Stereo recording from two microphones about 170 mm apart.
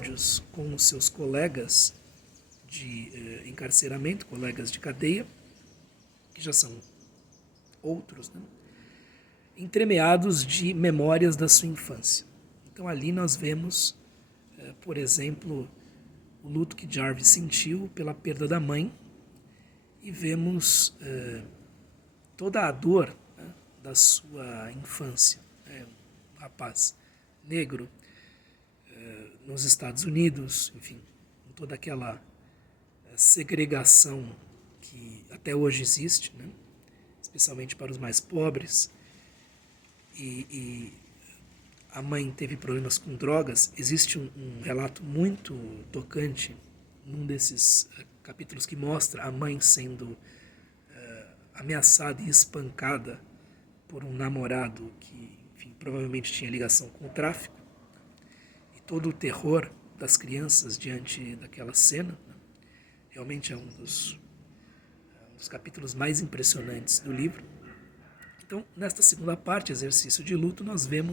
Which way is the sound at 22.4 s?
15° left (ahead or behind).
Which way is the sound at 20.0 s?
15° left (ahead or behind).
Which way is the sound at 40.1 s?
75° left (ahead or behind).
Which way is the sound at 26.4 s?
10° left (ahead or behind).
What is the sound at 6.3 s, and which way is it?
Speech, 15° left (ahead or behind).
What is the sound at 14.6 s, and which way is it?
Speech, 15° left (ahead or behind).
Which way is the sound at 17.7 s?
10° left (ahead or behind).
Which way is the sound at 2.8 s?
15° left (ahead or behind).